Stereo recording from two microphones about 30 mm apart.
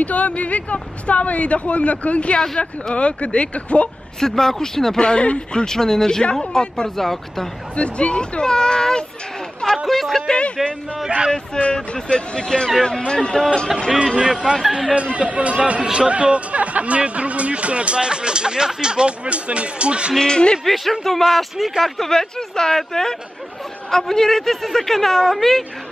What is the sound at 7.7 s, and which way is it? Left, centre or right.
Speech, left.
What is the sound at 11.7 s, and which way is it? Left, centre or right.
Speech, left.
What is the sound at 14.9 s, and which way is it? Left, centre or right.
Speech, right.